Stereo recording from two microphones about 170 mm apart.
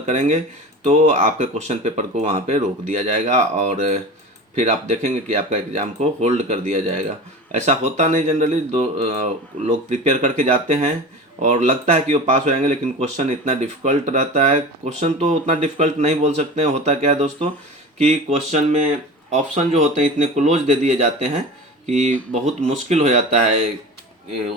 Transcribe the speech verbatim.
करेंगे तो आपके क्वेश्चन पेपर को वहाँ पे रोक दिया जाएगा और फिर आप देखेंगे कि आपका एग्ज़ाम को होल्ड कर दिया जाएगा। ऐसा होता नहीं, जनरली दो लोग प्रिपेयर करके जाते हैं और लगता है कि वो पास हो जाएंगे, लेकिन क्वेश्चन इतना डिफ़िकल्ट रहता है। क्वेश्चन तो उतना डिफ़िकल्ट नहीं बोल सकते हैं। होता क्या है दोस्तों कि क्वेश्चन में ऑप्शन जो होते हैं इतने क्लोज दे दिए जाते हैं कि बहुत मुश्किल हो जाता है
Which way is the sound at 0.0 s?
45° right (ahead or behind).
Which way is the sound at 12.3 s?
45° right (ahead or behind).